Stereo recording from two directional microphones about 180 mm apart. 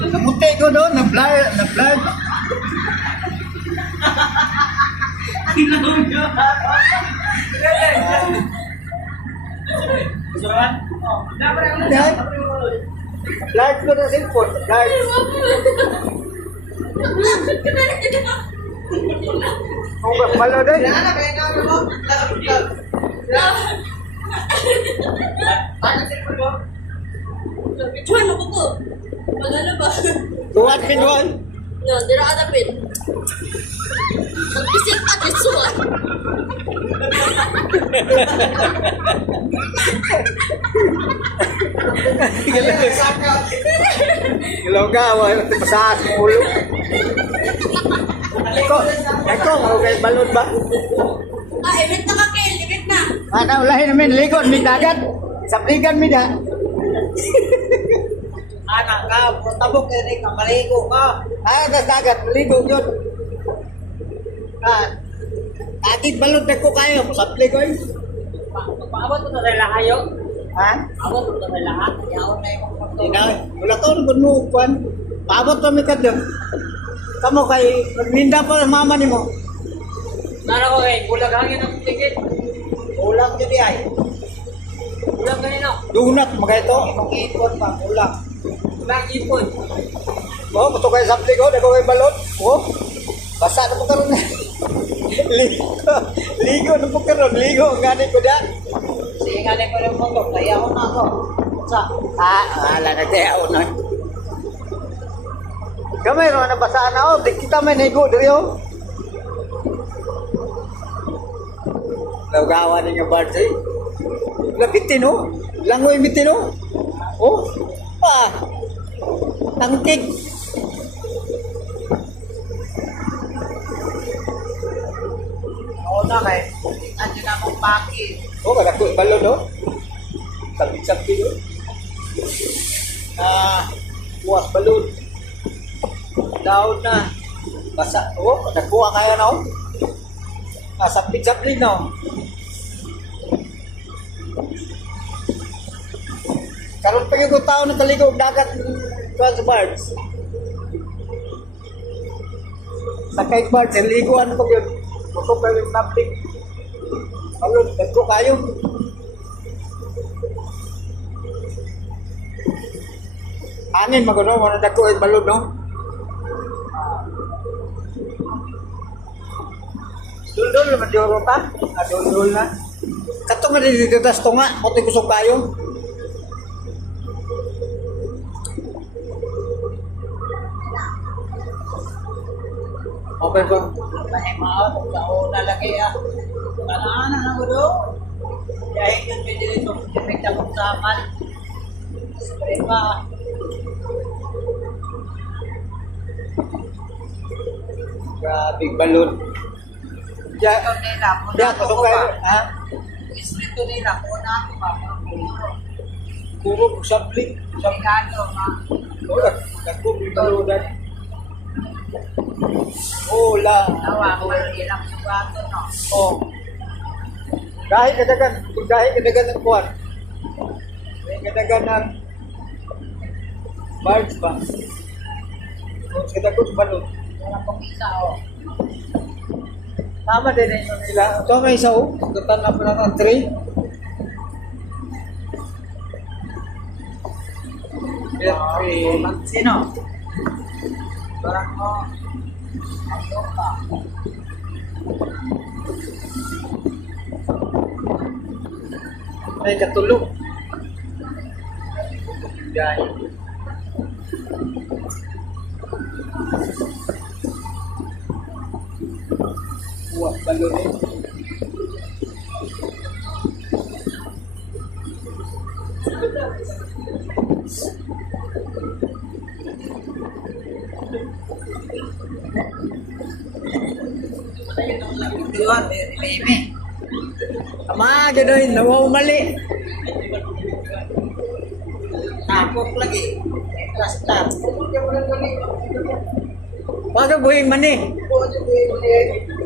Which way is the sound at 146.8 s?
35° left (ahead or behind).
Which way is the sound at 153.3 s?
35° left (ahead or behind).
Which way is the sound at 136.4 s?
25° left (ahead or behind).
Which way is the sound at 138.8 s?
25° left (ahead or behind).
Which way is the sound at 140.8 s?
40° left (ahead or behind).